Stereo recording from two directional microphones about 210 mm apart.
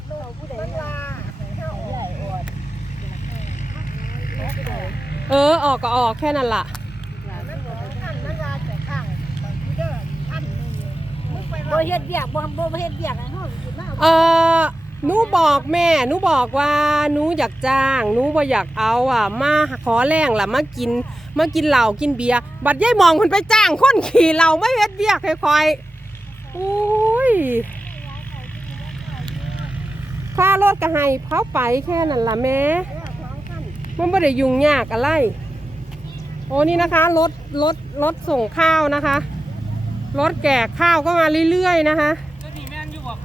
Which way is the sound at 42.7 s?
5° left (ahead or behind).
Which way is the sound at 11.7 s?
10° left (ahead or behind).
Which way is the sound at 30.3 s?
10° right (ahead or behind).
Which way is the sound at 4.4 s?
45° left (ahead or behind).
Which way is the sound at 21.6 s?
Centre (ahead or behind).